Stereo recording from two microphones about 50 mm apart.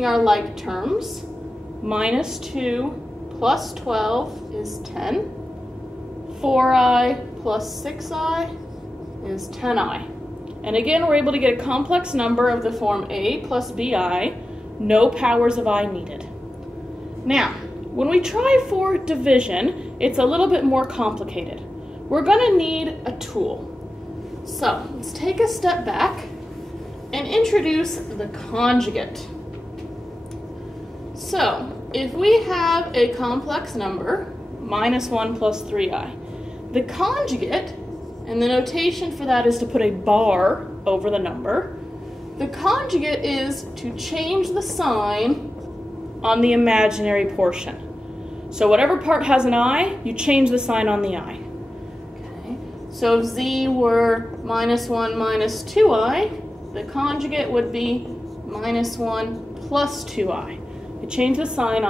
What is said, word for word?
Our like terms, minus two plus twelve is ten. four i plus six i is ten i. And again, we're able to get a complex number of the form a plus bi, no powers of I needed. Now, when we try for division, it's a little bit more complicated. We're going to need a tool. So let's take a step back and introduce the conjugate. So if we have a complex number, minus one plus three i, the conjugate, and the notation for that is to put a bar over the number, the conjugate is to change the sign on the imaginary portion. So whatever part has an I, you change the sign on the I. Okay. So if z were minus one minus two i, the conjugate would be minus one plus two i. You change the sign on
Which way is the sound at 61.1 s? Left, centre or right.
Centre.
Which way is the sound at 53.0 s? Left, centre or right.
Centre.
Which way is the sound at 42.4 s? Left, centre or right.
Centre.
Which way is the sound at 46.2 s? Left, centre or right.
Centre.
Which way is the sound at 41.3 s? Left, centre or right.
Centre.